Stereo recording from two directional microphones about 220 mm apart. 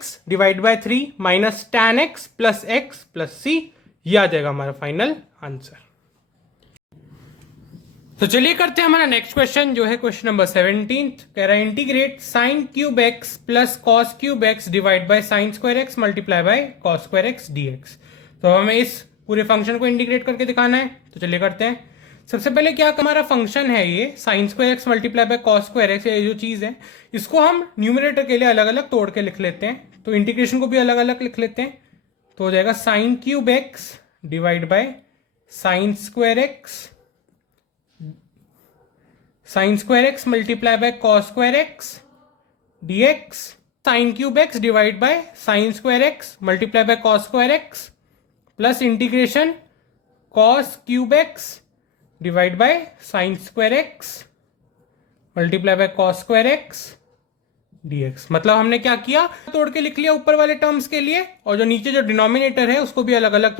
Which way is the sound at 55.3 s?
50° left (ahead or behind).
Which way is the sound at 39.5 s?
50° left (ahead or behind).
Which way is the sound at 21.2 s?
50° left (ahead or behind).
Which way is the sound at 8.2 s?
45° left (ahead or behind).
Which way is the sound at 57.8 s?
50° left (ahead or behind).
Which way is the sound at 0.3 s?
15° left (ahead or behind).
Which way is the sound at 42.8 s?
50° left (ahead or behind).